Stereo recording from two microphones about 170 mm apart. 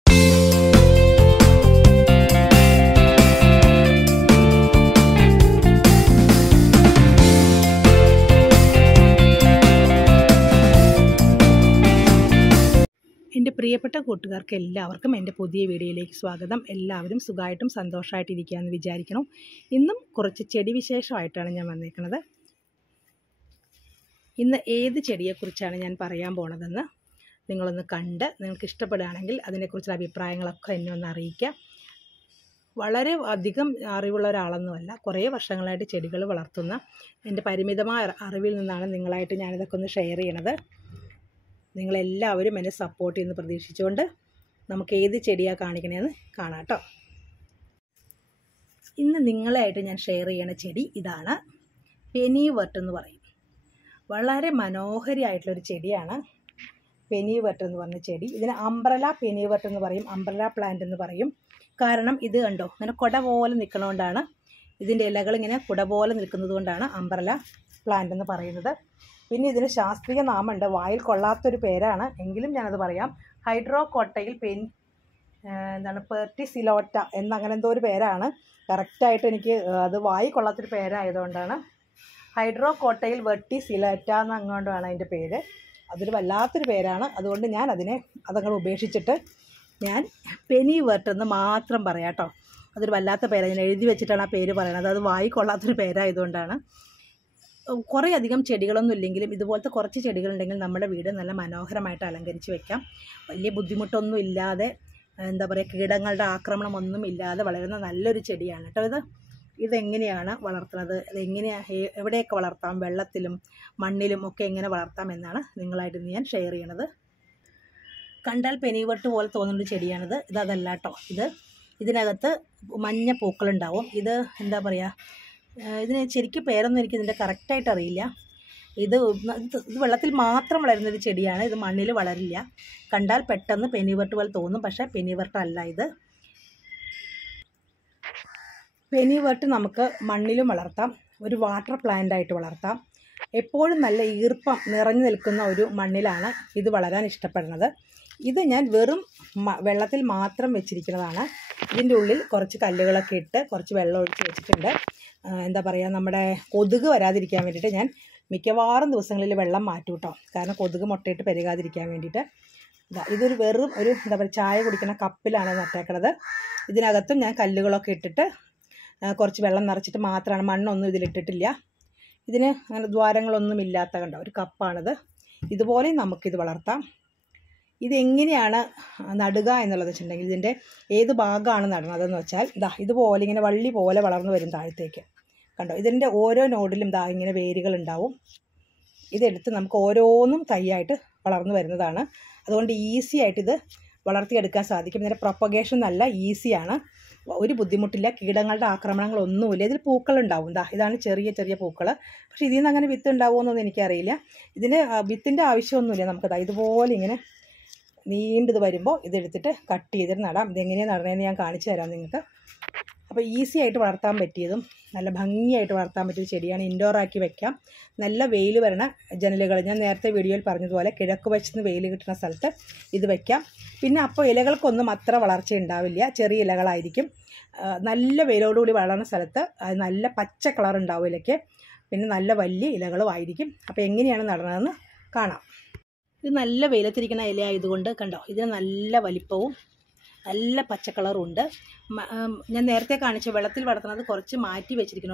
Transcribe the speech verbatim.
എൻ്റെ പ്രിയപ്പെട്ട കൂട്ടുകാർക്ക് എല്ലാവർക്കും എൻ്റെ പുതിയ വീഡിയോയിലേക്ക് സ്വാഗതം. എല്ലാവരും സുഖമായിട്ടും സന്തോഷമായിട്ടിരിക്കുകയെന്ന് വിചാരിക്കണം. ഇന്നും കുറച്ച് ചെടി വിശേഷമായിട്ടാണ് ഞാൻ വന്നേക്കുന്നത്. ഇന്ന് ഏത് ചെടിയെക്കുറിച്ചാണ് ഞാൻ പറയാൻ പോണതെന്ന് നിങ്ങളൊന്ന് കണ്ട് നിങ്ങൾക്ക് ഇഷ്ടപ്പെടുകയാണെങ്കിൽ അതിനെക്കുറിച്ചുള്ള അഭിപ്രായങ്ങളൊക്കെ എന്നെ ഒന്ന് അറിയിക്കുക. വളരെ അധികം അറിവുള്ള ഒരാളൊന്നുമല്ല, കുറേ വർഷങ്ങളായിട്ട് ചെടികൾ വളർത്തുന്ന എൻ്റെ പരിമിതമായ അറിവിൽ നിന്നാണ് നിങ്ങളായിട്ട് ഞാനിതൊക്കെ ഒന്ന് ഷെയർ ചെയ്യണത്. നിങ്ങളെല്ലാവരും എന്നെ സപ്പോർട്ട് ചെയ്യുന്നു പ്രതീക്ഷിച്ചുകൊണ്ട് നമുക്ക് ഏത് ചെടിയാണ് കാണിക്കണതെന്ന് കാണാം കേട്ടോ. ഇന്ന് നിങ്ങളായിട്ട് ഞാൻ ഷെയർ ചെയ്യണ ചെടി ഇതാണ്. പെനിവർട്ട് എന്ന് പറയും. വളരെ മനോഹരിയായിട്ടുള്ളൊരു ചെടിയാണ് പെനിവർട്ട് എന്ന് പറഞ്ഞ ചെടി. ഇതിന് അംബ്രല പെനിവർട്ട് എന്ന് പറയും, അംബ്രല പ്ലാന്റ് എന്ന് പറയും. കാരണം ഇത് കണ്ടോ, ഇങ്ങനെ കുട പോലെ നിൽക്കണതുകൊണ്ടാണ്, ഇതിൻ്റെ ഇലകൾ ഇങ്ങനെ കുട പോലെ നിൽക്കുന്നത് കൊണ്ടാണ് അംബ്രല പ്ലാന്റ് എന്ന് പറയുന്നത്. പിന്നെ ഇതിന് ശാസ്ത്രീയ നാമമുണ്ട്, വായിൽ കൊള്ളാത്തൊരു പേരാണ്, എങ്കിലും ഞാനത് പറയാം. ഹൈഡ്രോകോട്ടയിൽ പെൻ എന്താണ് പെർട്ടിസിലോട്ട എന്നങ്ങനെ എന്തോ ഒരു പേരാണ്. കറക്റ്റായിട്ട് എനിക്ക് അത് വായിൽ കൊള്ളാത്തൊരു പേരായതുകൊണ്ടാണ് ഹൈഡ്രോകോട്ടയിൽ വെർട്ടിസിലോറ്റ എന്നങ്ങോട്ടാണ് അതിൻ്റെ പേര്. അതൊരു വല്ലാത്തൊരു പേരാണ്. അതുകൊണ്ട് ഞാൻ അതിനെ അതങ്ങൾ ഉപേക്ഷിച്ചിട്ട് ഞാൻ പെനിവർട്ട് എന്ന് മാത്രം പറയാം കേട്ടോ. അതൊരു വല്ലാത്ത പേരാണ്, ഞാൻ എഴുതി വെച്ചിട്ടാണ് ആ പേര് പറയണത്. അത് വായിൽ കൊള്ളാത്തൊരു പേരായതുകൊണ്ടാണ്. കുറേ അധികം ചെടികളൊന്നും ഇല്ലെങ്കിലും ഇതുപോലത്തെ കുറച്ച് ചെടികളുണ്ടെങ്കിൽ നമ്മുടെ വീട് നല്ല മനോഹരമായിട്ട് അലങ്കരിച്ച് വെക്കാം. വലിയ ബുദ്ധിമുട്ടൊന്നും ഇല്ലാതെ, എന്താ പറയുക, കീടങ്ങളുടെ ആക്രമണമൊന്നും ഇല്ലാതെ വളരുന്ന നല്ലൊരു ചെടിയാണ് കേട്ടോ ഇത്. ഇതെങ്ങനെയാണ് വളർത്തുന്നത്, ഇതെങ്ങനെയാണ് എവിടെയൊക്കെ വളർത്താം, വെള്ളത്തിലും മണ്ണിലും ഒക്കെ എങ്ങനെ വളർത്താം എന്നാണ് നിങ്ങളായിട്ട് ഞാൻ ഷെയർ ചെയ്യണത്. കണ്ടാൽ പെനിവർട്ട് പോലെ തോന്നുന്നൊരു ചെടിയാണിത്. ഇതല്ല കേട്ടോ. ഇത് ഇതിനകത്ത് മഞ്ഞ പൂക്കളുണ്ടാവും. ഇത് എന്താ പറയുക, ഇതിന് ശരിക്കും പേരൊന്നും എനിക്ക് ഇതിൻ്റെ കറക്റ്റായിട്ട് അറിയില്ല. ഇത് ഇത് വെള്ളത്തിൽ മാത്രം വളരുന്നൊരു ചെടിയാണ്. ഇത് മണ്ണിൽ വളരില്ല. കണ്ടാൽ പെട്ടെന്ന് പെനിവർട്ട് പോലെ തോന്നും, പക്ഷേ പെനിവർട്ട് അല്ല ഇത്. പെനിവർട്ട് നമുക്ക് മണ്ണിലും വളർത്താം, ഒരു വാട്ടർ പ്ലാന്റ് ആയിട്ട് വളർത്താം. എപ്പോഴും നല്ല ഈർപ്പം നിറഞ്ഞു നിൽക്കുന്ന ഒരു മണ്ണിലാണ് ഇത് വളരാൻ ഇഷ്ടപ്പെടുന്നത്. ഇത് ഞാൻ വെറും വെള്ളത്തിൽ മാത്രം വെച്ചിരിക്കുന്നതാണ്. ഇതിൻ്റെ ഉള്ളിൽ കുറച്ച് കല്ലുകളൊക്കെ ഇട്ട് കുറച്ച് വെള്ളം ഒഴിച്ച് വെച്ചിട്ടുണ്ട്. എന്താ പറയുക, നമ്മുടെ കൊതുക് വരാതിരിക്കാൻ വേണ്ടിയിട്ട് ഞാൻ മിക്കവാറും ദിവസങ്ങളിൽ വെള്ളം മാറ്റും കേട്ടോ. കാരണം കൊതുക് മുട്ടയിട്ട് പെരുകാതിരിക്കാൻ വേണ്ടിയിട്ട്. ഇതൊരു വെറും ഒരു എന്താ പറയുക ചായ കുടിക്കുന്ന കപ്പിലാണ് നട്ടേക്കണത്. ഇതിനകത്തും ഞാൻ കല്ലുകളൊക്കെ ഇട്ടിട്ട് കുറച്ച് വെള്ളം നിറച്ചിട്ട് മാത്രമാണ്, മണ്ണൊന്നും ഇതിലിട്ടിട്ടില്ല. ഇതിന് അങ്ങനെ ദ്വാരങ്ങളൊന്നും ഇല്ലാത്ത കണ്ട ഒരു കപ്പാണിത്. ഇതുപോലെ നമുക്കിത് വളർത്താം. ഇതെങ്ങനെയാണ് നടുക എന്നുള്ളത് വെച്ചിട്ടുണ്ടെങ്കിൽ ഇതിൻ്റെ ഏത് ഭാഗമാണ് നടണതെന്ന് വെച്ചാൽ ഇതാ ഇതുപോലെ ഇങ്ങനെ വള്ളി പോലെ വളർന്നു വരും താഴത്തേക്ക്. കണ്ടോ, ഇതിൻ്റെ ഓരോ നോഡിലും ഇതാ ഇങ്ങനെ വേരുകൾ ഉണ്ടാവും. ഇതെടുത്ത് നമുക്ക് ഓരോന്നും തൈയായിട്ട് വളർന്നു വരുന്നതാണ്. അതുകൊണ്ട് ഈസി ആയിട്ട് ഇത് വളർത്തിയെടുക്കാൻ സാധിക്കും. ഇതിൻ്റെ പ്രൊപ്പഗേഷൻ നല്ല ഈസിയാണ്, ഒരു ബുദ്ധിമുട്ടില്ല, കീടങ്ങളുടെ ആക്രമണങ്ങളൊന്നുമില്ല. ഇതിൽ പൂക്കളുണ്ടാവും. ഇതാ ഇതാണ് ചെറിയ ചെറിയ പൂക്കൾ. പക്ഷേ ഇതിൽ നിന്ന് അങ്ങനെ വിത്ത് ഉണ്ടാവുമെന്നൊന്നും എനിക്കറിയില്ല. ഇതിന് വിത്തിൻ്റെ ആവശ്യമൊന്നുമില്ല. നമുക്കിതാ ഇതുപോലെ ഇങ്ങനെ നീണ്ടത് വരുമ്പോൾ ഇതെടുത്തിട്ട് കട്ട് ചെയ്തിട്ട് നടാം. ഇതെങ്ങനെയാണ് നടണതെന്ന് ഞാൻ കാണിച്ചു തരാം നിങ്ങൾക്ക്. അപ്പോൾ ഈസി ആയിട്ട് വളർത്താൻ പറ്റിയതും നല്ല ഭംഗിയായിട്ട് വളർത്താൻ പറ്റിയ ചെടിയാണ്. ഇൻഡോറാക്കി വെക്കാം. നല്ല വെയിൽ വരണ ജനലുകൾ, ഞാൻ നേരത്തെ വീഡിയോയിൽ പറഞ്ഞതുപോലെ കിഴക്ക് വശത്ത് വെയിൽ കിട്ടുന്ന സ്ഥലത്ത് ഇത് വെക്കാം. പിന്നെ അപ്പോൾ ഇലകൾക്കൊന്നും അത്ര വളർച്ച ഉണ്ടാവില്ല, ചെറിയ ഇലകളായിരിക്കും. നല്ല വെയിലോടുകൂടി വളർന്ന സ്ഥലത്ത് നല്ല പച്ച കളർ ഉണ്ടാവും ഇലയ്ക്ക്. പിന്നെ നല്ല വലിയ ഇലകളും ആയിരിക്കും. അപ്പോൾ എങ്ങനെയാണ് നടണതെന്ന് കാണാം. ഇത് നല്ല വെയിലത്തിരിക്കുന്ന ഇല ആയതുകൊണ്ട് കണ്ടോ, ഇതിന് നല്ല വലിപ്പവും നല്ല പച്ചക്കളറും ഉണ്ട്. ഞാൻ നേരത്തെ കാണിച്ച വെള്ളത്തിൽ വളർത്തുന്നത് കുറച്ച് മാറ്റി വെച്ചിരിക്കണം.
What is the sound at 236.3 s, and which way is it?
Speech, 10° left (ahead or behind).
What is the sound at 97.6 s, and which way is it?
Speech, 20° right (ahead or behind).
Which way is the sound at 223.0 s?
20° right (ahead or behind).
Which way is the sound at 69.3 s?
15° right (ahead or behind).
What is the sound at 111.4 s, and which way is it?
Speech, 20° right (ahead or behind).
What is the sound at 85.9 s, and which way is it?
A woman's voice, 20° right (ahead or behind).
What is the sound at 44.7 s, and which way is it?
A woman's voice, 10° left (ahead or behind).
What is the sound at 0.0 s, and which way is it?
Music, centre (ahead or behind).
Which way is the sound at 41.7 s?
10° left (ahead or behind).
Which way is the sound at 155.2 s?
25° right (ahead or behind).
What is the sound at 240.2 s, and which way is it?
Speech, 15° left (ahead or behind).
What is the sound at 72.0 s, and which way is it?
A woman's voice, 5° right (ahead or behind).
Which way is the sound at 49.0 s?
20° right (ahead or behind).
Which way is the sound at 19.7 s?
10° left (ahead or behind).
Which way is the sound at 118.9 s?
20° right (ahead or behind).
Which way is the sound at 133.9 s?
20° right (ahead or behind).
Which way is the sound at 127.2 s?
20° right (ahead or behind).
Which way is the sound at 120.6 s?
20° right (ahead or behind).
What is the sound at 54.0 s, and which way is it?
Speech, 20° right (ahead or behind).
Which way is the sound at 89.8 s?
25° right (ahead or behind).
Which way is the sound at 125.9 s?
15° right (ahead or behind).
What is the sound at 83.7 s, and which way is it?
Speech, 15° right (ahead or behind).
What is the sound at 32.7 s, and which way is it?
Speech, 10° left (ahead or behind).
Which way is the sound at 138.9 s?
15° right (ahead or behind).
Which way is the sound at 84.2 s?
Centre (ahead or behind).